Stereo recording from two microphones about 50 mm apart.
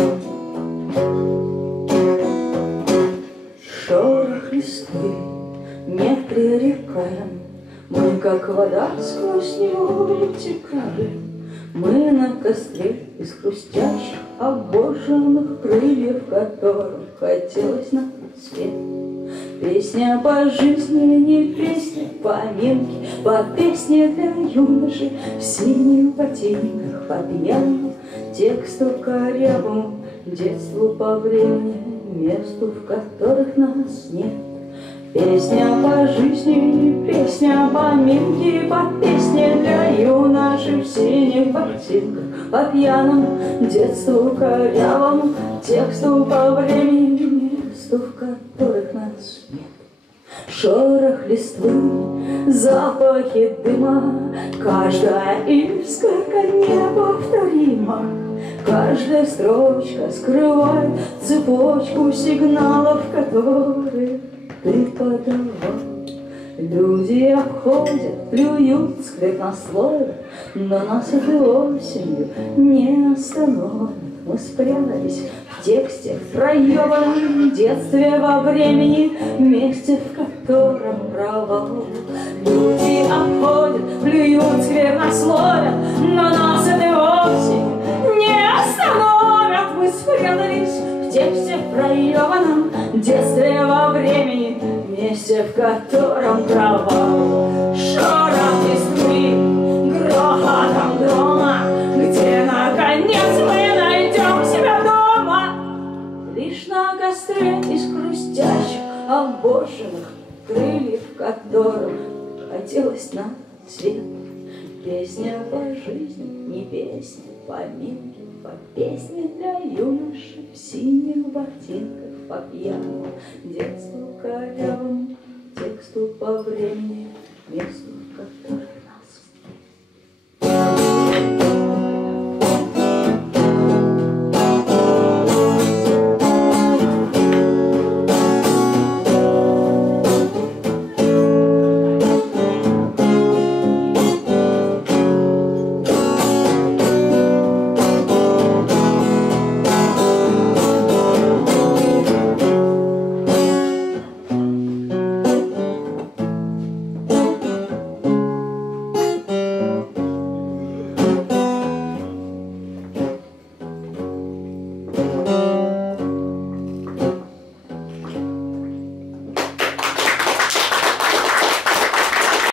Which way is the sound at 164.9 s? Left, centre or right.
Centre.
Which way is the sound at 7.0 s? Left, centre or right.
Centre.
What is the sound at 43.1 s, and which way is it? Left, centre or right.
Music, centre.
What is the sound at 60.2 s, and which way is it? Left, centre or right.
Speech, right.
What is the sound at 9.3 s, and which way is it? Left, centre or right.
Music, centre.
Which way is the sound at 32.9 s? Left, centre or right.
Right.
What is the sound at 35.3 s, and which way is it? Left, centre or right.
Music, centre.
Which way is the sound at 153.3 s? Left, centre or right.
Centre.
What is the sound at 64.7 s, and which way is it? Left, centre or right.
Music, right.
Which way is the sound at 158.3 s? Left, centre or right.
Right.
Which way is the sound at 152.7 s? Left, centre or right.
Right.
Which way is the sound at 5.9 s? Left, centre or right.
Centre.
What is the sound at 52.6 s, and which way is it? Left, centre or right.
Speech, centre.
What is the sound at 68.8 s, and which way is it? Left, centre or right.
Speech, right.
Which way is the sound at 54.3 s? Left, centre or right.
Centre.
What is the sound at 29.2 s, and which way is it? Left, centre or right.
Music, centre.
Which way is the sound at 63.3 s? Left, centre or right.
Right.